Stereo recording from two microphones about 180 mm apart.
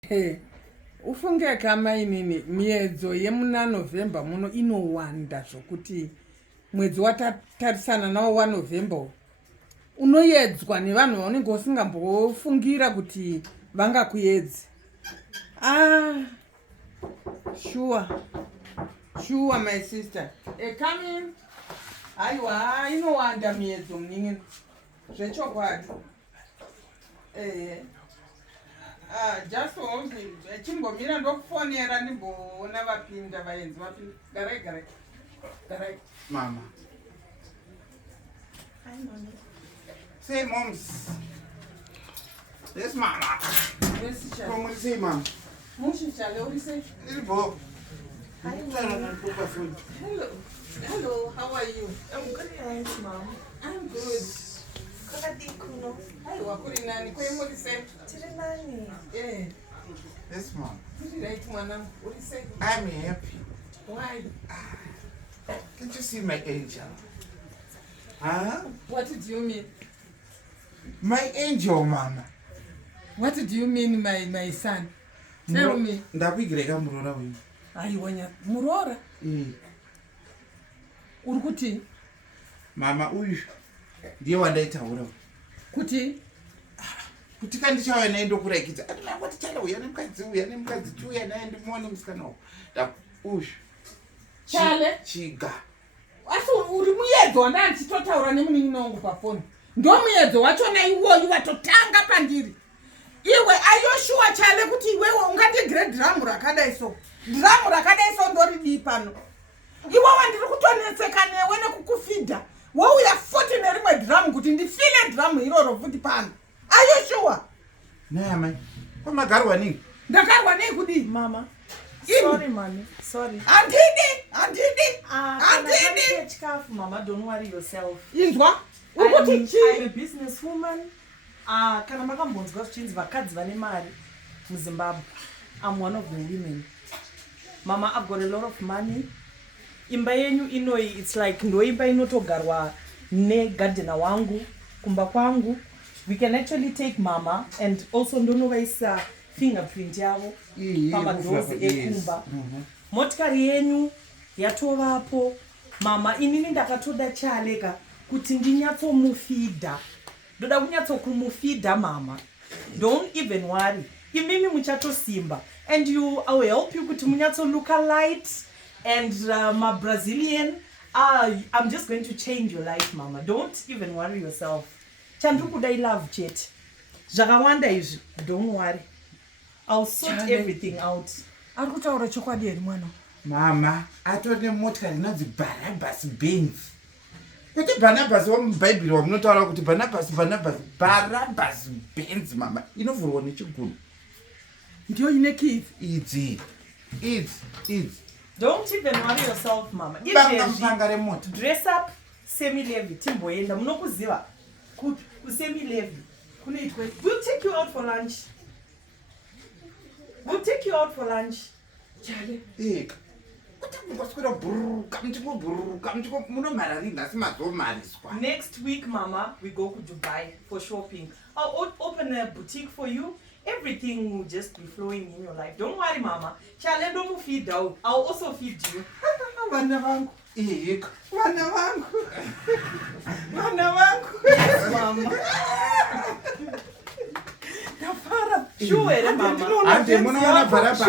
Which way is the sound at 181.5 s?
10° right (ahead or behind).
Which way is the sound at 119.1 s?
5° left (ahead or behind).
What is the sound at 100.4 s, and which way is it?
A woman's voice, 70° right (ahead or behind).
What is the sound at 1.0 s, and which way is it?
A woman's voice, 10° right (ahead or behind).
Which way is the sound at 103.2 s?
85° right.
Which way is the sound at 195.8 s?
Centre (ahead or behind).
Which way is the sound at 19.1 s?
20° right (ahead or behind).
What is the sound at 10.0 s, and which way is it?
A woman's voice, 10° right (ahead or behind).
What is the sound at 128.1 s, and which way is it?
A woman's voice, 45° right (ahead or behind).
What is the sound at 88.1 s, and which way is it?
Speech, centre (ahead or behind).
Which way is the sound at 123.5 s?
30° right (ahead or behind).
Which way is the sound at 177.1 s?
60° left (ahead or behind).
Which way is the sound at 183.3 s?
70° left (ahead or behind).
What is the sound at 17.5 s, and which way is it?
A woman's voice, 10° right (ahead or behind).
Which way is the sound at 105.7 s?
90° right.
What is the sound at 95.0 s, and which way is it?
Speech, centre (ahead or behind).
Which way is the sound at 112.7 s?
15° right (ahead or behind).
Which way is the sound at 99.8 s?
45° right (ahead or behind).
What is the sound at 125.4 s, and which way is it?
A woman's voice, 70° right (ahead or behind).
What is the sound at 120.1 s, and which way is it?
A woman's voice, 80° right.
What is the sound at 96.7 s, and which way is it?
Speech, 20° right (ahead or behind).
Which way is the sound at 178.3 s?
50° left (ahead or behind).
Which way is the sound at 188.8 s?
Centre (ahead or behind).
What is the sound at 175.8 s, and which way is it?
Speech, 30° left (ahead or behind).